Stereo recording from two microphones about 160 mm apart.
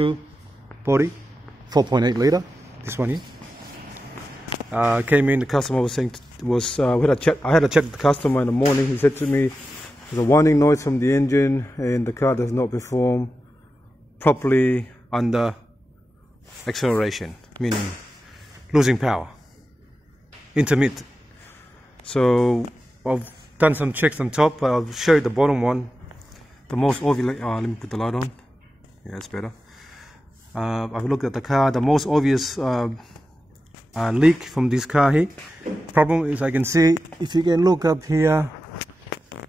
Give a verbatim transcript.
body, four point eight litre, this one here. Uh, came in, the customer was saying, was uh, we had a chat, I had a chat with the customer in the morning. He said to me, there's a whining noise from the engine and the car does not perform properly under acceleration, meaning losing power, intermittent. So I've done some checks on top. I'll show you the bottom one, the most obvious. Uh, let me put the light on. Yeah, it's better. Uh, I've looked at the car. The most obvious uh, uh, leak from this car here. Problem is, I can see, if you can look up here,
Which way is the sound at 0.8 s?
15° right (ahead or behind).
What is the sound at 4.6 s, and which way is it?
A man's voice, 10° right (ahead or behind).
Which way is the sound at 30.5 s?
5° right (ahead or behind).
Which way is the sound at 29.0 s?
5° left (ahead or behind).